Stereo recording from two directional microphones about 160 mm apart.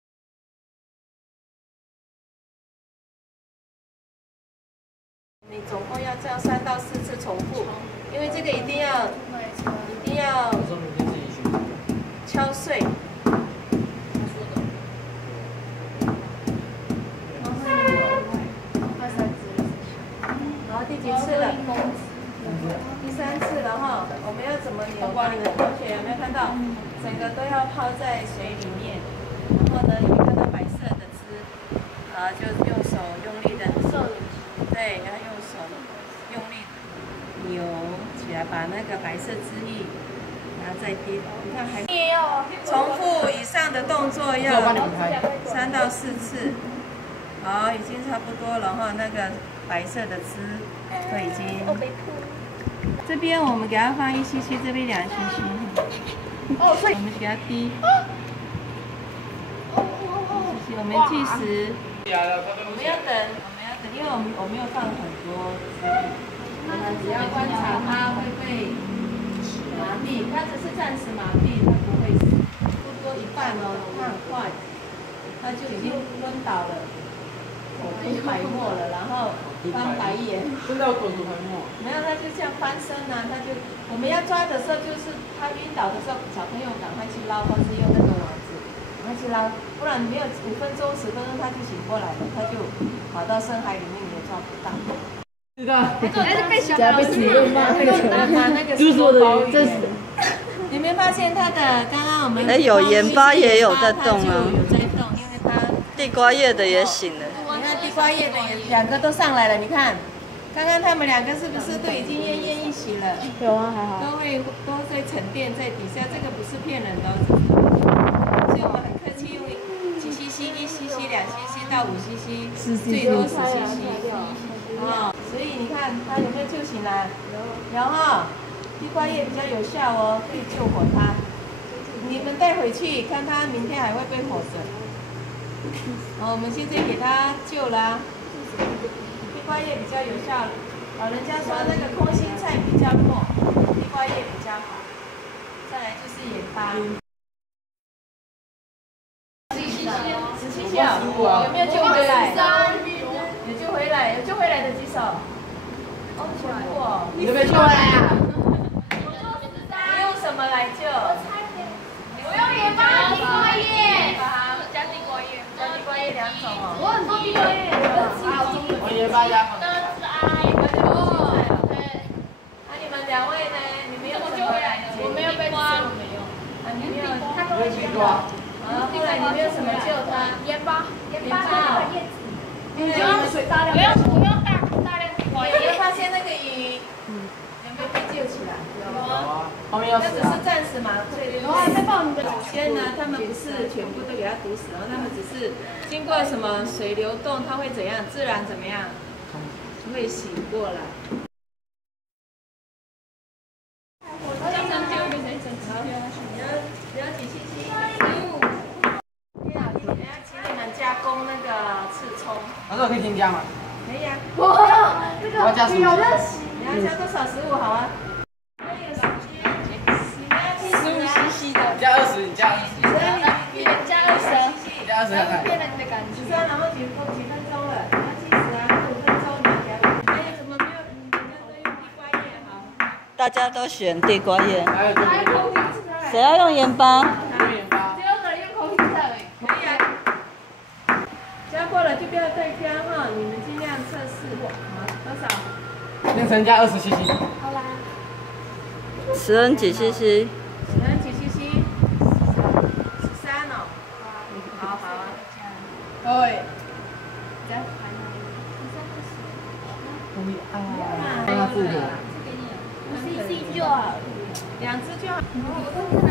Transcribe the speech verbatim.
你总共要这样三到四次重复，因为这个一定要一定要敲碎。好，第几次了？第三次了哈。我们要怎么扭？你的同学有没有看到？整个都要泡在水里面，然后呢，你看到白色的汁，啊，就用手用力的，对，要用手用力扭起来，把那个白色汁液，然后再滴。你看还重复以上的动作要三到四次。好，已经差不多了哈，那个白色的汁都已经。这边我们给它放一 C C， 这边两 C C。哦，所以我们给它滴。我们计时。我们要等，我们要等，因为我们我没有放很多汁液，我们只要观察它会不会麻痹，它只是暂时麻痹，它不会死。差不多一半哦，它很快，它就已经昏倒了。 吞白沫了，然后翻白眼。真的要滚出白沫？没有，他就这样翻身啊，他就我们要抓的时候，就是他晕倒的时候，小朋友赶快去捞，或是用那个网子赶快去捞，不然没有五分钟、十分钟他就醒过来了，他就跑到深海里面也抓不到。是的，还是被小老师骂，拿那个石头包鱼。你没发现他的刚刚我们哎有盐巴也有在动啊，有在动，因为它地瓜叶的也醒了。 地瓜叶的也两个都上来了，你看，刚刚他们两个是不是都已经奄奄一息了？有啊，还好。都会都在沉淀在底下，这个不是骗人的哦。所以我们很客气，用几 C C、一 C C、两 C C 到五 C C， 最多十 C C。啊，所以你看它有没有救醒来？有。有哈，地瓜叶比较有效哦，可以救活它。你们带回去看它明天还会不会活着？ 好，我们现在给他救了、啊，地瓜叶比较有效。老人家说那个空心菜比较弱，地瓜叶比较好。再来就是盐巴。仔细想，有没有救回来？有救回来，有救回来的举手。哦，全部哦。你有没有救回来啊？你用什么来救？我用盐巴、地瓜叶。 地瓜叶两种哦，我很多地瓜叶，我盐巴加粉。那是阿姨，那就不青菜了。对。那你们两位呢？你们有什么？我没有被吃，我没有。啊，你没有？他跟我一起抓。啊，后来你们有什么救他？盐巴，盐巴的叶子。你就用水大量。不要不要大大量地瓜叶。有没有发现那个鱼？嗯。有没有被救起来？有啊。后面要死啊。那只是暂时麻醉的。然后再抱你的。首先呢，他们不是全部都给它毒死，然后他们只是。 经过什么水流动，它会怎样？自然怎么样？会醒过来。你要你要几 C C？ 你要请你们加工那个刺葱。老师，我可以添加吗？可以啊。哇，这个好热洗。你要加多少食物好啊？十五 C C 的。加二十，你加二十。你加二十。 然后变了你的感觉，是啊，然后几分几分钟了，你要计时啊，五分钟你要给它。哎，怎么没有？人家都用地瓜叶好。大家都选地瓜叶。谁要用盐巴？用盐巴。只有人用空心菜而已。可以啊。加过了就不要再加哈，你们尽量测试。好，多少？变成加二十 C C。好啦。十恩几 C C？ 十恩几 C C？ 十三哦。 好好啊，对，加还有可以啊，那这个，五 C C 就好，两只就好。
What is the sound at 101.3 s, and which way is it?
A woman's voice, 10° left (ahead or behind).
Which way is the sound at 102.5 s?
Centre (ahead or behind).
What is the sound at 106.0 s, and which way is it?
Speech, centre (ahead or behind).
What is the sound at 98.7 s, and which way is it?
Speech, 45° right (ahead or behind).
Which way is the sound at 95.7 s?
55° right (ahead or behind).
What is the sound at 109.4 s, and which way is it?
A woman's voice, 15° left (ahead or behind).